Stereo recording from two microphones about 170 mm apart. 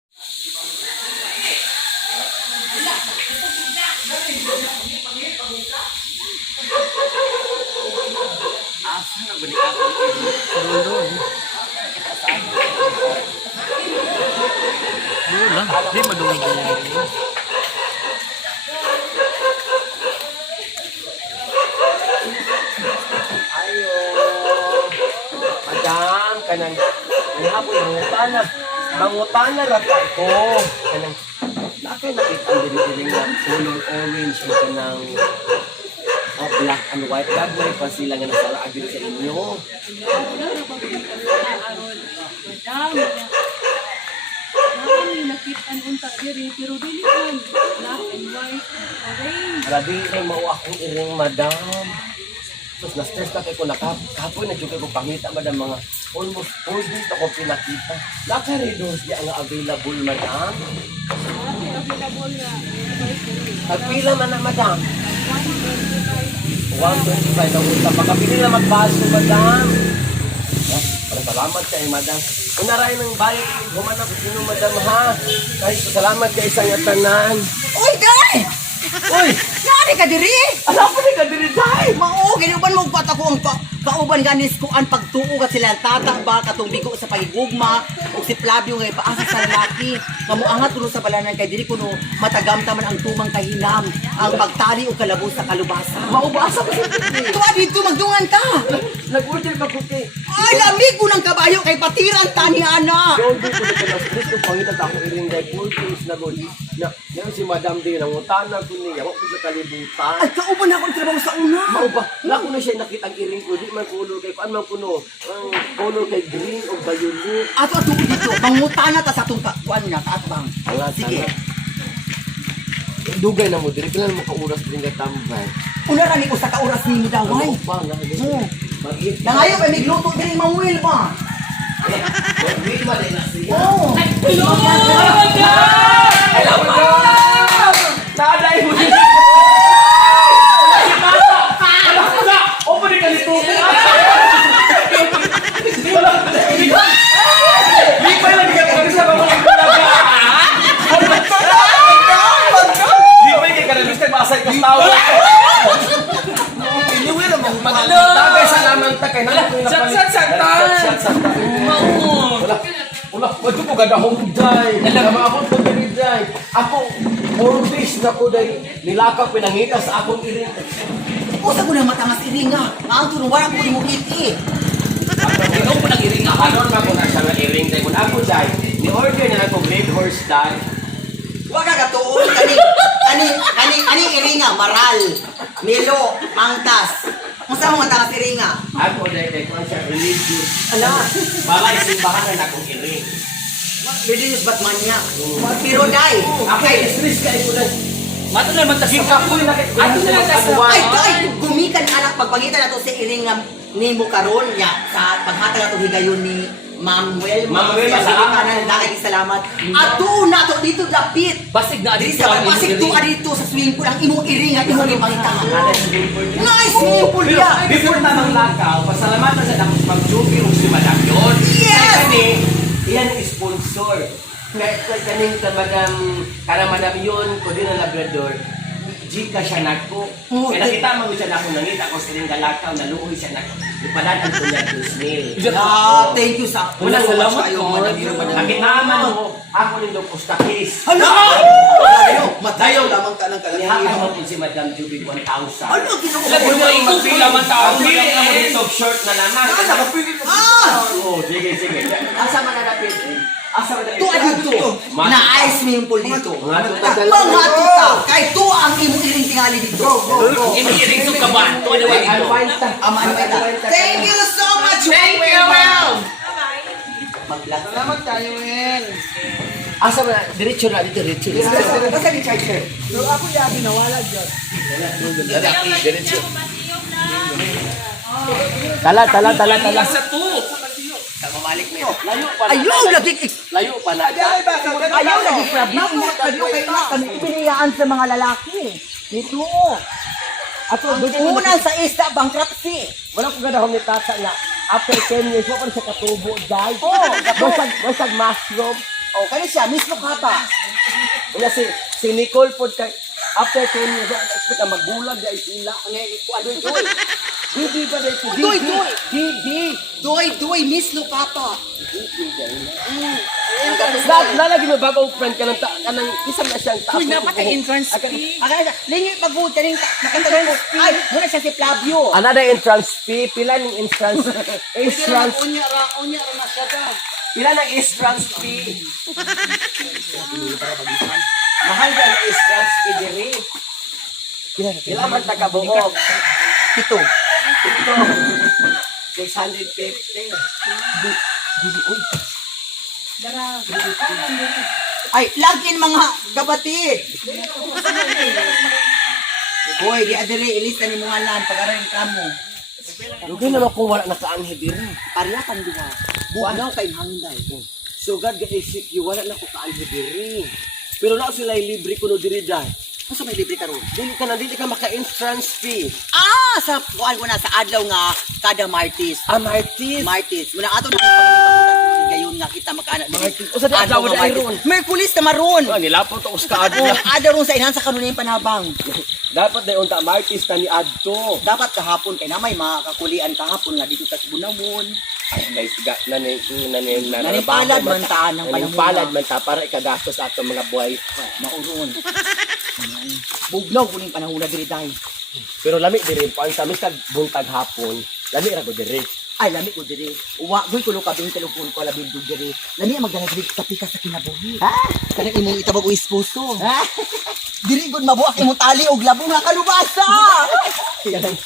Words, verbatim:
Asa na balik ako doon doon lang di madungin niya ayo madam kanang ihapon mangutana mangutana ra ko kanang nakay nakita ang dili-dili nga color orange mo kanang oh, black and white. Gagmay pa sila nga nasala agad sa inyo. Nakami nakitaan unta diri pero dili man black and white orange. Grabe ay mao akong iring madam. Tapos na-stress ka kay ko nakapoy na jud ko pangita madam mga almost four days ako pinakita. Naka-reduce di ang available madam. Available nga. Pagpila man na madam. one twenty-five na unta. Makapili na magbaso, madam. Yeah, parang salamat kayo, madam. Unaray ng bayad, humanap sino, madam, ha? Kahit salamat kayo sa tanan. Uy, day! Uy! Nari ka diri? Alam ko ni ka diri, day! Mao, ginuban mo pat ako ang kauban ganis ko ang pagtuo ka sila tatang ba katong bigo sa pagigugma o si Flavio ngay paasa sa lalaki kamuangat tulo sa balanan kay diri kuno matagamta man ang tumang kahinam ang pagtali o kalabos sa kalubasa maubasa ko tuwa dito magdungan ka nag-order ka puti ay lamig ko ng kabayo kay patiran ta ni ana don't do ko sa gusto pangitan ako iring dai pulpos na goli na yan si madam din ang utana ko niya wa ko sa kalibutan ay kauban ako ang trabaho sa una mauba na ko na siya nakita ang iring ko man color kay kuan man kuno ang color kay green o violet ato ato dito mangutana ta sa atong kuan niya taat bang sige dugay na mo diri kailan mo ka oras din kay tambay una ra ni ko sa ka oras nimo daw ay nangayo kay migluto diri mangwil ba wait ba din na siya oh hello hello taday mo Wajud ko gadahong day. Alam mo ako ko diri day. Ako four days na ko day nilakaw pinangita sa akong iring. Usa ko na matangas iring nga. Ang tuno wala ko mo kiti. Ikaw ko nang iring nga. Ano na ko na siya nga iring day kun ako day. Ni order na ako red horse day. Wa ka katuon kani ani ani ani iring nga maral. Milo, mangtas. Musa mo matangas iring nga. Ako day day kon siya religious. Ala, balay simbahan na akong iring. Religious batman niya. Pero day, okay, stress ka ito day. Mato na man ta sa kapoy na kay. Ato na lang ta sa. Ay, ay, gumikan anak pagpangita nato sa iring nga nimo karon ya sa paghatag nato higayon ni Ma'am Well, Ma'am Well, masalamat. Nakikisalamat. Ato na to dito dapit. Basig na dito. Basig to dito sa swimming pool ang imong iring at imong ipangita. Nice swimming pool ya. Before na maglakaw, pasalamatan sa dapat mag-jogging ug sumadagyon. Yes. Kani, iyan ang sponsor. Kaya kaning sa Madam, karang Madam yun, ko din ang Labrador. Jika siya nagko. Kaya nakita mo siya na akong nangita ko sa rin galakaw, naluoy siya nagko. Ipadatan ko niya two snail. Ah, thank you sa unang salamat ko. Nakitaman mo, ako rin doon postakis. Hala! Matayaw lamang ka ng kalaki. Ihakay mo po si Madam Juby one thousand. Ano? Labi mo yung magpila man tao. Pili ka mo yung top short na lang. Ah, nakapili mo. Ah! Oo, sige, sige. Asa man nanapit? Asa man nanapit? Tuwa dito. Na-ice swimming pool dito. Mga tuta. Kahit tuwa ang imong iring tingali dito. Ini-iring to kaban. Tuwa naman dito. Ama, ano ba? Thank you so much. Thank you, Will. Mag-vlog. Salamat tayo, Will. Asa ba? Diretso na dito, diretso. Basta ni charger. Pero ako yabi na wala dyan. Diretso. Tala, tala, tala, tala. Sa to. Mamalik mo yun. Layo pa na. Ayaw lagi. Layo pa na. Ayaw lagi. Ayaw lagi. Piniyaan sa mga lalaki. Dito. At una sa isda, bankruptcy. Walang kagandahong ni Tata nga. After ten years, wala pa siya katubo, guys. Oo. Basag mushroom. O, kaya siya, mismo kata. Kaya si, si Nicole po, after ten years, expect na magbulag, guys, sila. Ano ito? Hindi ba dito? Doy, doy! Hindi! Doy, doy, mismo kata. Lalagi mo bago friend ka ng isang na siyang tapo. Uy, dapat ang entrance fee. Lingit mag-good ka rin. Ay, muna siya si Flavio. Another entrance fee. Pila ng entrance fee? Entrance fee. Unya ra, unya ra na siya daw. Pila ng entrance fee? Mahal ka ng entrance fee diri. Pila man tagabuok. Ito. Ito. six hundred fifty. Dili, uy. Ay, lagin mga kapatid. Uy, di adire, ilista ni mga lan, pag-aral ka mo. Lugi naman kung wala nakaanhe diri. Pariya kan diba? Buwan daw kay hangday. So God ga-isip you, wala na ko kaanhe diri. Pero na sila libre kuno diri dai. Asa may libre ka ron? Dili ka na, dili ka maka-entrance fee. Ah, sa kuan ko na sa adlaw nga kada Martis. Ah, Martis. Martis. Muna ato na pang gayon nga kita makaana. Martis. Usa di adlaw na ron. Merkulis ta maron. Ah, nilapot to uska adlaw. Ada ron sa inahan sa kanunin panabang. Dapat day unta Martis ta ni adto. Dapat kahapon kay na may makakulian kahapon nga dito sa Bunamon. Ay, guys, na ni na ni na ni palad man taan ng panahon. Palad man ta para ikagastos ato mga buhay. Mauron. Bugnaw kuning panahon na diri dai. Pero lami diri pa ang tamis kag buntag hapon. Lami ra ko diri. Ay lami ko diri. Wa goy kulo ka bing telefon ko labi dug diri. Lami magdala diri sa pika sa kinabuhi. Ha? Kanang imong itabag o esposo. Ha? Diri gud mabuak imong tali og labo nga kalubasa.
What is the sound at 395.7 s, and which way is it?
Speech, 20° right (ahead or behind).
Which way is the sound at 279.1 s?
10° right (ahead or behind).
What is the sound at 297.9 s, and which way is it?
Speech, 15° right (ahead or behind).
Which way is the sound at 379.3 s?
20° right (ahead or behind).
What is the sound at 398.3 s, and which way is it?
Snake, 20° right (ahead or behind).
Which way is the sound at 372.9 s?
5° left (ahead or behind).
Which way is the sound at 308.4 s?
10° right (ahead or behind).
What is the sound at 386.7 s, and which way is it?
Speech, 35° right (ahead or behind).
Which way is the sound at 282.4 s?
25° right (ahead or behind).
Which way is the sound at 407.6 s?
20° right (ahead or behind).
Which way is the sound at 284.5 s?
Centre (ahead or behind).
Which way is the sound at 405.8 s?
15° right (ahead or behind).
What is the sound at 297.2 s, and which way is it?
Speech, centre (ahead or behind).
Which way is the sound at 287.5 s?
10° right (ahead or behind).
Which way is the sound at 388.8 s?
30° right (ahead or behind).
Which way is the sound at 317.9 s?
40° left (ahead or behind).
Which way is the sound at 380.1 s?
30° right (ahead or behind).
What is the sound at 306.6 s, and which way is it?
A man's voice, centre (ahead or behind).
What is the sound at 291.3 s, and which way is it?
Speech, 5° right (ahead or behind).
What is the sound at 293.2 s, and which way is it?
Speech, 35° right (ahead or behind).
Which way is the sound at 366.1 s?
Centre (ahead or behind).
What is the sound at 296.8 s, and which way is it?
Speech, centre (ahead or behind).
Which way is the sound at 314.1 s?
Centre (ahead or behind).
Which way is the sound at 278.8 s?
Centre (ahead or behind).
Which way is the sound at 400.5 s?
15° right (ahead or behind).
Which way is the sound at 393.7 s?
10° right (ahead or behind).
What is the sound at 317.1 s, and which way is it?
Speech, 80° right.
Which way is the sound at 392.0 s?
Centre (ahead or behind).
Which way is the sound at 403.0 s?
5° right (ahead or behind).